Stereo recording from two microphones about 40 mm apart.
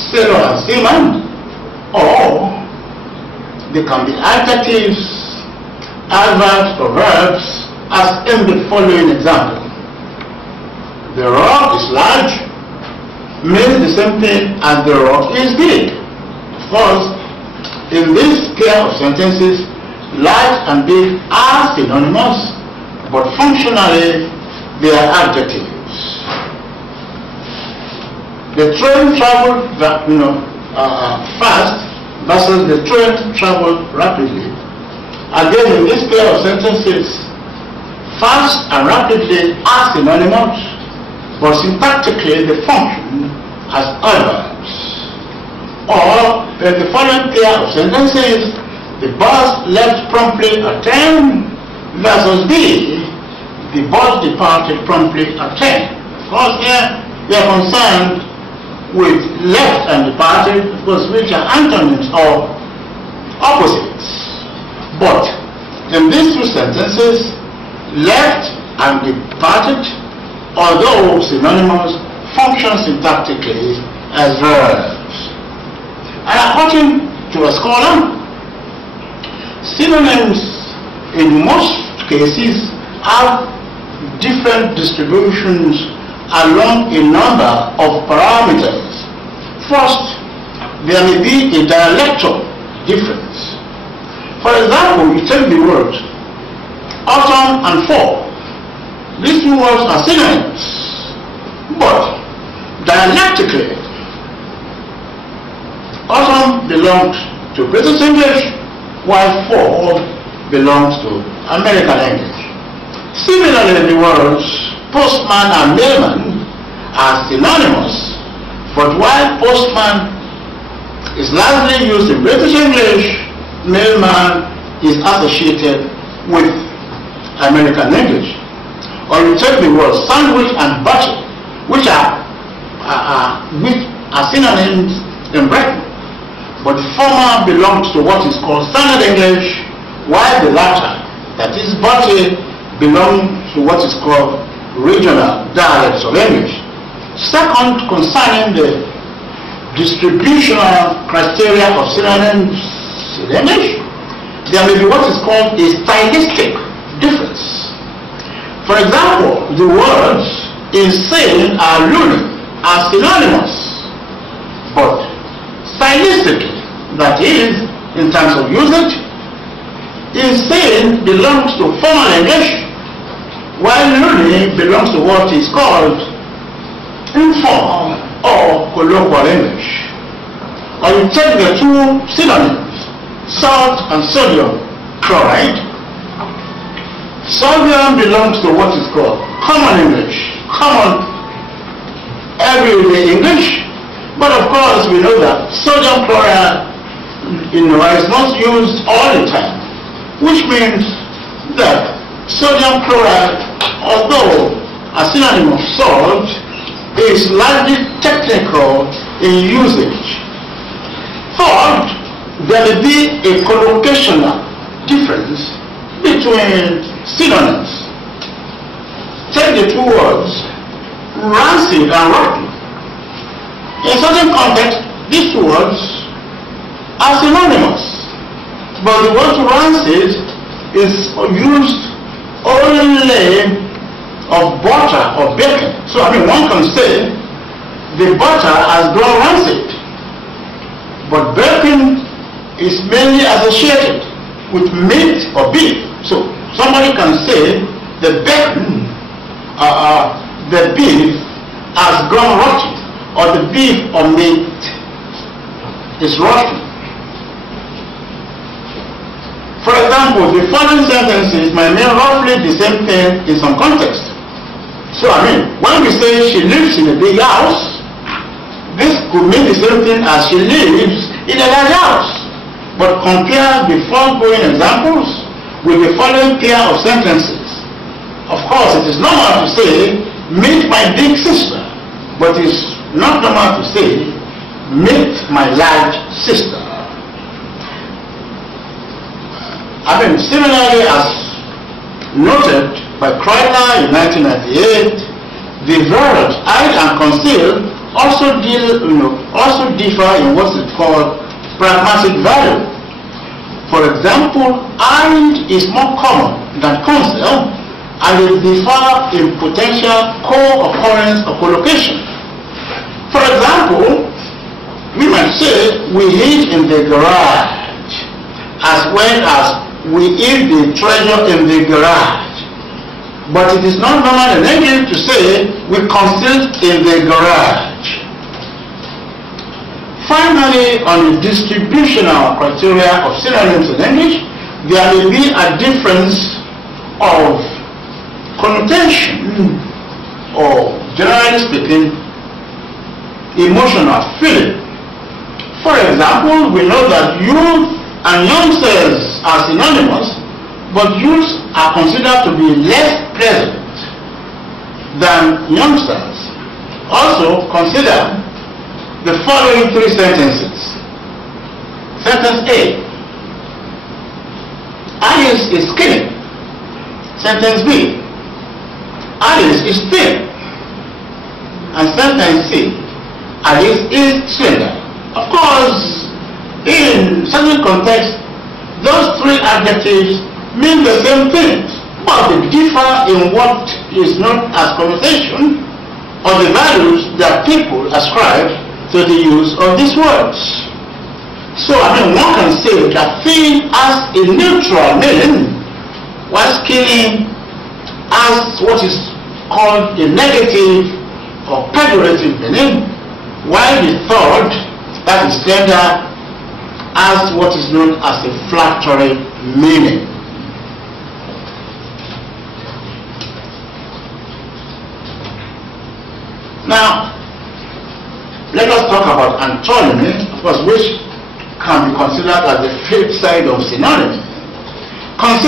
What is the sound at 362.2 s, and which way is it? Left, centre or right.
A man's voice, centre.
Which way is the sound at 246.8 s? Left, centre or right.
Centre.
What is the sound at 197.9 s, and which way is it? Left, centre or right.
A man's voice, centre.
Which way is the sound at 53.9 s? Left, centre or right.
Centre.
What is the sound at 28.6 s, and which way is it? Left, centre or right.
A man's voice, centre.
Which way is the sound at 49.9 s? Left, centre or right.
Centre.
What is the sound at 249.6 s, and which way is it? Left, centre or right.
A man's voice, centre.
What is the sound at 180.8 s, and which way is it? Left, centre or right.
A man's voice, right.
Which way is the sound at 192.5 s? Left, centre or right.
Centre.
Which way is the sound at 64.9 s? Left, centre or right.
Centre.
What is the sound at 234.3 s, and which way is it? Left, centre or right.
A man's voice, centre.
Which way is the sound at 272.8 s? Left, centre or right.
Right.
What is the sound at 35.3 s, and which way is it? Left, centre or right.
A man's voice, centre.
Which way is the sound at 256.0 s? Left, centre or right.
Centre.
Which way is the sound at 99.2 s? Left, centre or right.
Centre.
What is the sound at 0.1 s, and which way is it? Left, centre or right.
A man's voice, centre.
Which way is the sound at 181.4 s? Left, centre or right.
Centre.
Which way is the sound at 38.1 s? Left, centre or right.
Centre.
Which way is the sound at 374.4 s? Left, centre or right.
Centre.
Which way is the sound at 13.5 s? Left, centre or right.
Centre.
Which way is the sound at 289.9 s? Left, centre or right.
Centre.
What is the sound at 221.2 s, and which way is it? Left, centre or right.
A man's voice, centre.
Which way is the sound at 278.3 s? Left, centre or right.
Centre.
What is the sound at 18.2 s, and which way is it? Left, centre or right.
A man's voice, centre.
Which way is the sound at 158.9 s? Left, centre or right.
Centre.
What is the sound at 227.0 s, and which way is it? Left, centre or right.
A man's voice, centre.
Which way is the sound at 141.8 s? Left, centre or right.
Centre.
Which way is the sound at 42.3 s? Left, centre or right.
Centre.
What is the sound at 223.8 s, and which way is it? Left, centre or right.
A man's voice, centre.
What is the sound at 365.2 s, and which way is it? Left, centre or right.
A man's voice, centre.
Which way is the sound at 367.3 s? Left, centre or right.
Centre.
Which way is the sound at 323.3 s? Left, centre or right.
Centre.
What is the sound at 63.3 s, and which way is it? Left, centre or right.
A man's voice, centre.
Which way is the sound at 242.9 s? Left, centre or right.
Centre.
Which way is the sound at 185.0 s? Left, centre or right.
Centre.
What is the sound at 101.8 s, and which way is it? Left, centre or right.
A man's voice, centre.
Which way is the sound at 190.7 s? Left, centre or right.
Centre.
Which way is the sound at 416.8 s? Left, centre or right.
Centre.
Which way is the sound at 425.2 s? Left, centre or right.
Centre.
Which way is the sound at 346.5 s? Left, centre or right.
Centre.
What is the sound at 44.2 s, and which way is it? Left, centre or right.
A man's voice, centre.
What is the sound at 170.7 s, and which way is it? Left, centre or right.
A man's voice, centre.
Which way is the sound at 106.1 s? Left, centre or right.
Centre.